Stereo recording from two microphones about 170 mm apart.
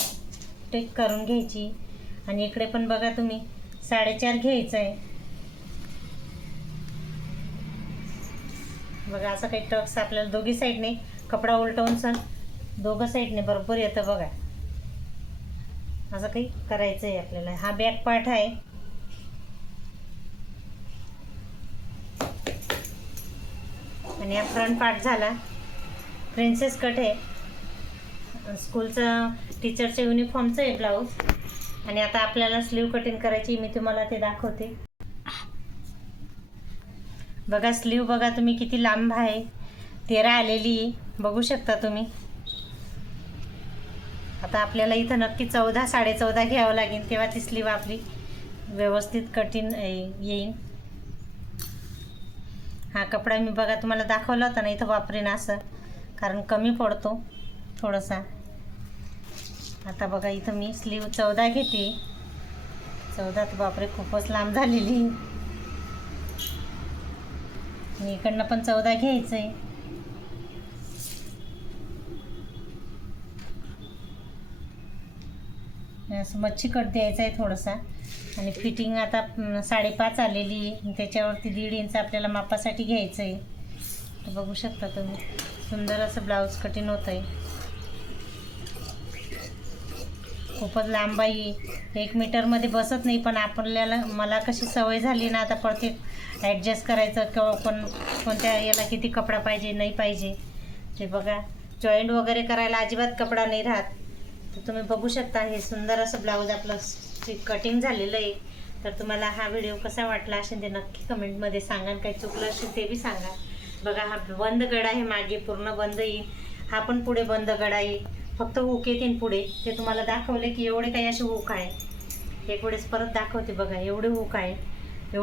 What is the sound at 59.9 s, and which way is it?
A woman's voice, 5° right (ahead or behind).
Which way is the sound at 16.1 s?
10° left (ahead or behind).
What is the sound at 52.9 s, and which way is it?
A woman's voice, centre (ahead or behind).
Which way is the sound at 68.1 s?
Centre (ahead or behind).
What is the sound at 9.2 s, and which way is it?
A woman's voice, 10° left (ahead or behind).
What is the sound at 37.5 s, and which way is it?
A woman's voice, 5° right (ahead or behind).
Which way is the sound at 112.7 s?
5° left (ahead or behind).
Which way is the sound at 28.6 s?
10° left (ahead or behind).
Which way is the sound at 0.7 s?
10° left (ahead or behind).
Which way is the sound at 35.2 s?
Centre (ahead or behind).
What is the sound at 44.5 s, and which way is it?
A woman's voice, 5° left (ahead or behind).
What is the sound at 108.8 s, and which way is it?
A woman's voice, 5° right (ahead or behind).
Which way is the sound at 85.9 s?
5° left (ahead or behind).